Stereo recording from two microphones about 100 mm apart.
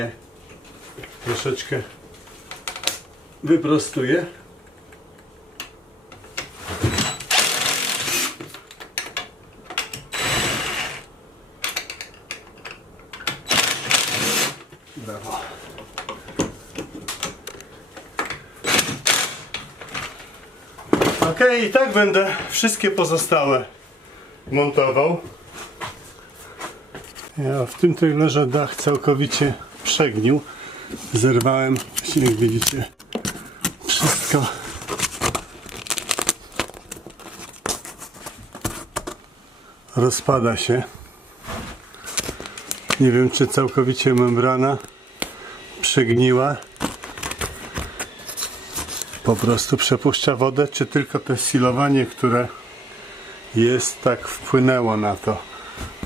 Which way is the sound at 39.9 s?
20° right (ahead or behind).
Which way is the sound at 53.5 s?
25° right (ahead or behind).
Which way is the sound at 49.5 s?
35° right (ahead or behind).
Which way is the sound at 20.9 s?
5° right (ahead or behind).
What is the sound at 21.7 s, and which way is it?
Speech, 20° left (ahead or behind).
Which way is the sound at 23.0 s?
30° left (ahead or behind).